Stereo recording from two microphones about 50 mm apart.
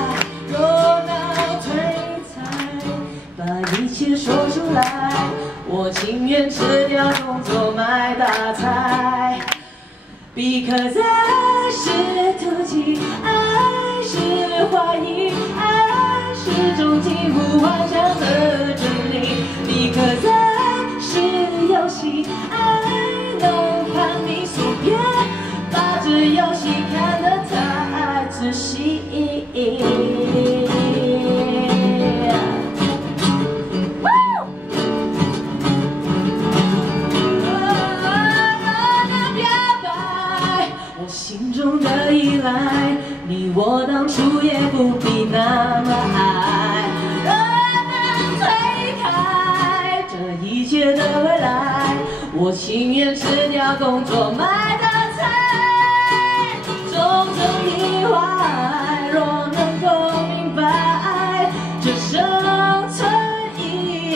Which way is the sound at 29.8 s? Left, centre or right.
Right.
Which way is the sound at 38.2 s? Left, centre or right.
Centre.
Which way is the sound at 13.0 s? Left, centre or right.
Right.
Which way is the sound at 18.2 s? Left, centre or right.
Right.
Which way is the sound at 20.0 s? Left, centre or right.
Right.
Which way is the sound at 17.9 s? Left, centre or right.
Centre.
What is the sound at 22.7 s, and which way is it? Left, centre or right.
Music, right.